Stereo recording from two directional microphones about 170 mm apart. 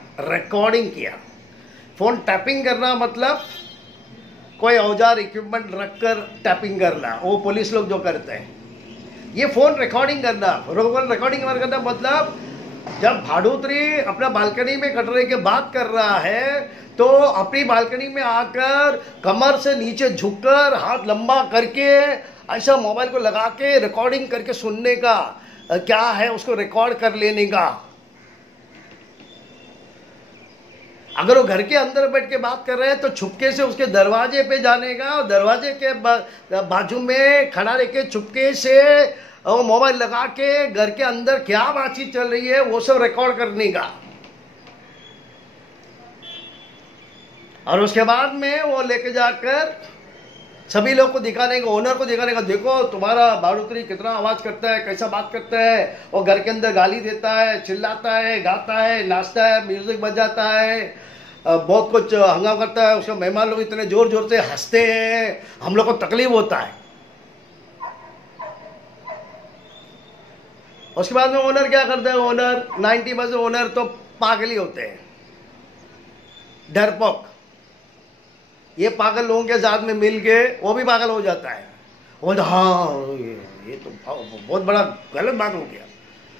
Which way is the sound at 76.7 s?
Centre (ahead or behind).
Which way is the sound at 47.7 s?
5° right (ahead or behind).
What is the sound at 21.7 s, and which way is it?
A man's voice, 5° right (ahead or behind).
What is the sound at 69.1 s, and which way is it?
Dog, 30° right (ahead or behind).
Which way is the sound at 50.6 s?
Centre (ahead or behind).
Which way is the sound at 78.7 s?
Centre (ahead or behind).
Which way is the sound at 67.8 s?
30° right (ahead or behind).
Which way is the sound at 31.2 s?
Centre (ahead or behind).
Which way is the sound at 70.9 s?
Centre (ahead or behind).